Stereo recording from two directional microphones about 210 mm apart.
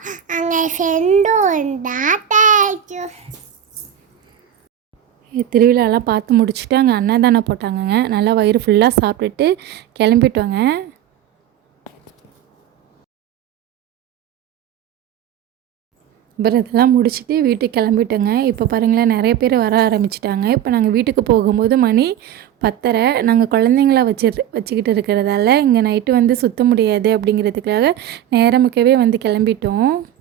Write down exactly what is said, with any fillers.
അങ്ങനെ ഫ്ரெண்டும் உண்டா? தேங்க்யூ. திருவிழாலாம் பார்த்து முடிச்சுட்டு அங்கே அன்னதானம் போட்டாங்கங்க. நல்லா வயிறு ஃபுல்லாக சாப்பிட்டுட்டு கிளம்பிட்டோங்க. அப்புறம் இதெல்லாம் முடிச்சுட்டு வீட்டுக்கு கிளம்பிட்டோங்க. இப்போ பாருங்களேன், நிறைய பேர் வர ஆரம்பிச்சிட்டாங்க. இப்போ நாங்கள் வீட்டுக்கு போகும்போது மணி பத்தரை. நாங்கள் குழந்தைங்கள வச்சு வச்சுக்கிட்டு இருக்கிறதால இங்கே நைட்டு வந்து சுற்ற முடியாது அப்படிங்கிறதுக்காக நேரமுக்கவே வந்து கிளம்பிட்டோம்.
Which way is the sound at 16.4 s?
50° right (ahead or behind).